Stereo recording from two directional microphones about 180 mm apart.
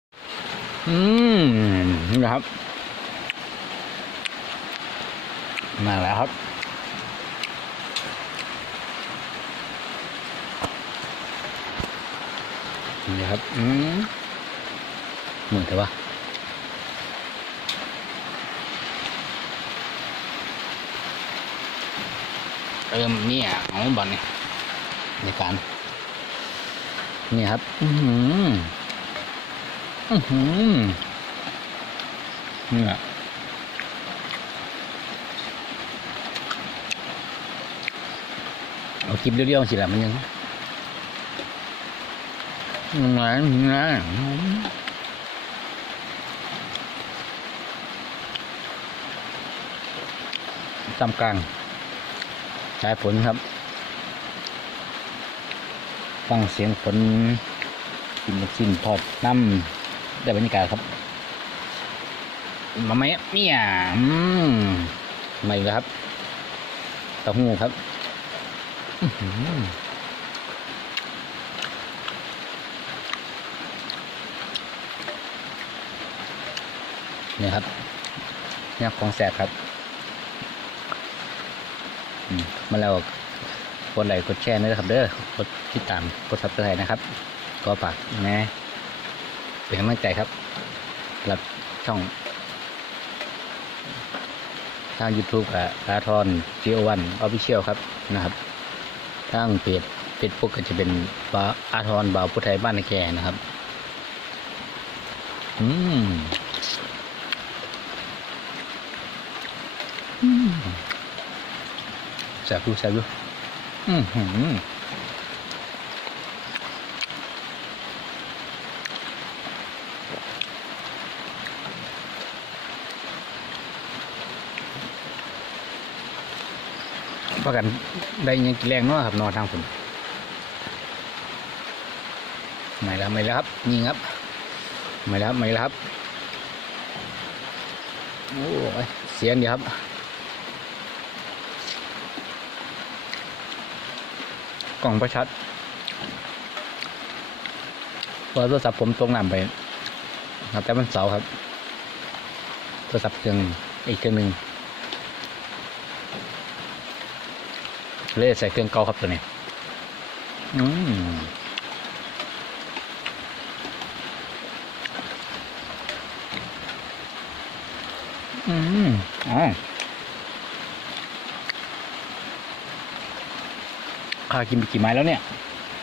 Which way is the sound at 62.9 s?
15° left (ahead or behind).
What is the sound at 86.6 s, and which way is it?
Speech, 10° left (ahead or behind).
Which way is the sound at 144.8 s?
10° left (ahead or behind).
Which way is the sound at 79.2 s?
10° left (ahead or behind).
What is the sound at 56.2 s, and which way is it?
Speech, 10° right (ahead or behind).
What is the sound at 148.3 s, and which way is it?
Speech, 10° left (ahead or behind).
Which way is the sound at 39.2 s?
15° left (ahead or behind).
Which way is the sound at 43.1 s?
15° left (ahead or behind).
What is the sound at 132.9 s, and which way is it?
Speech, 15° left (ahead or behind).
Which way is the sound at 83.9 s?
5° left (ahead or behind).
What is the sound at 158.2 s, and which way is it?
Speech, 5° left (ahead or behind).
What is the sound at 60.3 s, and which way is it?
Speech, 10° right (ahead or behind).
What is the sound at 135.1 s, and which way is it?
Speech, 10° left (ahead or behind).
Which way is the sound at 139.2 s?
20° left (ahead or behind).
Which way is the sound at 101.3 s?
15° left (ahead or behind).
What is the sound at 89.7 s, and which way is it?
Speech, 10° left (ahead or behind).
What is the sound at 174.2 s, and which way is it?
Speech, 5° left (ahead or behind).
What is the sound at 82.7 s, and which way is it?
Speech, 15° left (ahead or behind).